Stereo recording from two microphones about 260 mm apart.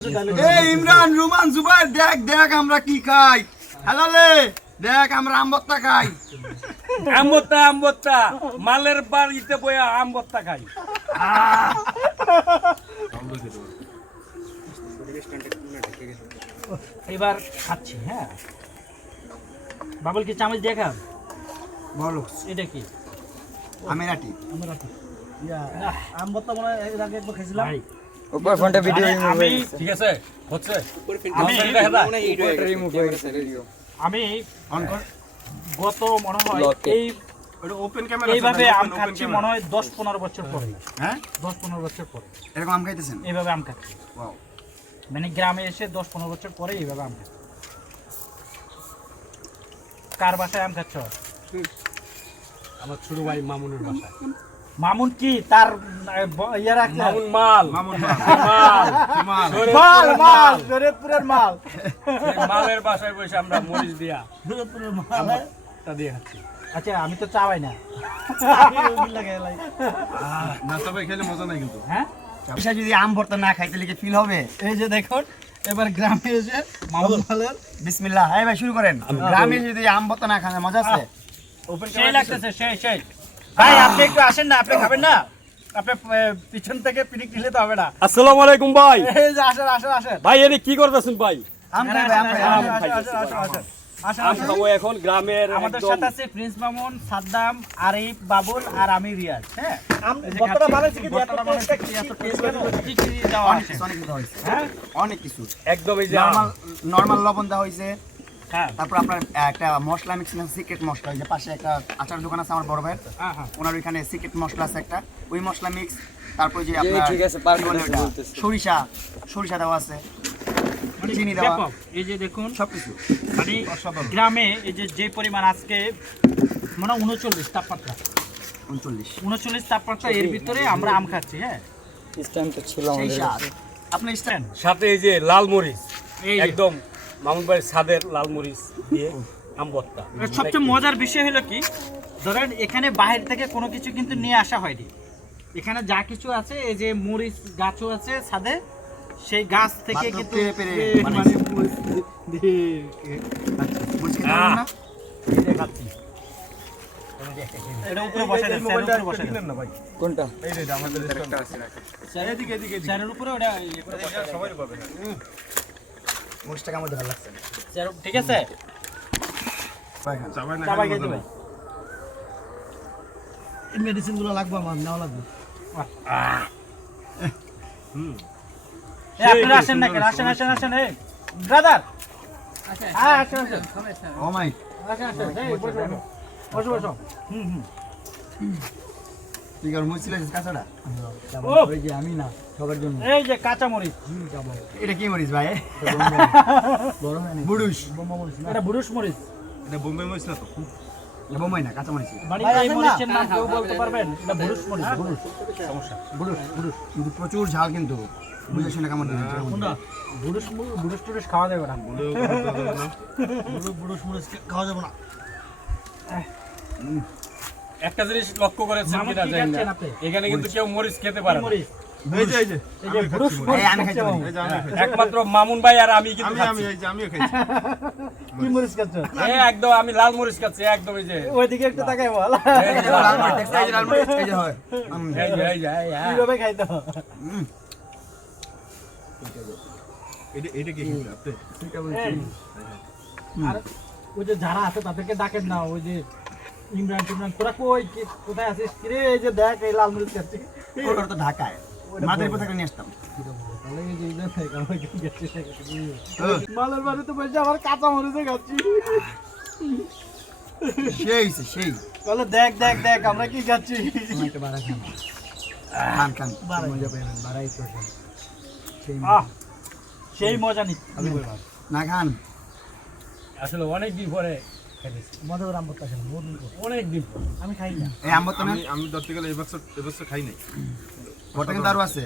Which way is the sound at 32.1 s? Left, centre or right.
Right.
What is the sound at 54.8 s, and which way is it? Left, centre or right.
A man's voice, centre.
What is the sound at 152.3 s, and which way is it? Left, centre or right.
Speech, centre.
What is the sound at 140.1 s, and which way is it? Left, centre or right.
Speech, centre.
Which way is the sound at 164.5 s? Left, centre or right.
Centre.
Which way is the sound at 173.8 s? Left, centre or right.
Centre.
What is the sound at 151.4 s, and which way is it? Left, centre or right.
Speech, left.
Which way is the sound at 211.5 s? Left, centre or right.
Centre.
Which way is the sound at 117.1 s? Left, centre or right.
Left.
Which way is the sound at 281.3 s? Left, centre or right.
Centre.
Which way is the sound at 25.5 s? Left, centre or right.
Centre.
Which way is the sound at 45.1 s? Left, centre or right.
Centre.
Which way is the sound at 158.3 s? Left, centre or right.
Centre.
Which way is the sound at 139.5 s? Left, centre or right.
Centre.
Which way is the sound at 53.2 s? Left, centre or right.
Centre.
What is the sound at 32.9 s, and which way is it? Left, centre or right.
A man's voice, right.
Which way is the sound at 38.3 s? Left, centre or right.
Centre.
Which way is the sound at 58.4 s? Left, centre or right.
Centre.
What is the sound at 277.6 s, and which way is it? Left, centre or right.
Speech, centre.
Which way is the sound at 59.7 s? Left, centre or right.
Centre.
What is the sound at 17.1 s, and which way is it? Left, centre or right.
Speech, centre.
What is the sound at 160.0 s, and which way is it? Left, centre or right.
Speech, right.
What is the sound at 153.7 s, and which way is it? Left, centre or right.
Vehicle, left.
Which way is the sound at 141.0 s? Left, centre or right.
Centre.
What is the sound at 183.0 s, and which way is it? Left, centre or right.
Speech, centre.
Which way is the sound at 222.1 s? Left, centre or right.
Centre.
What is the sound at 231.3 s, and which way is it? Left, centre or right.
A man's voice, centre.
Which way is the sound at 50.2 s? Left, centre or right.
Centre.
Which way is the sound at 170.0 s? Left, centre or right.
Centre.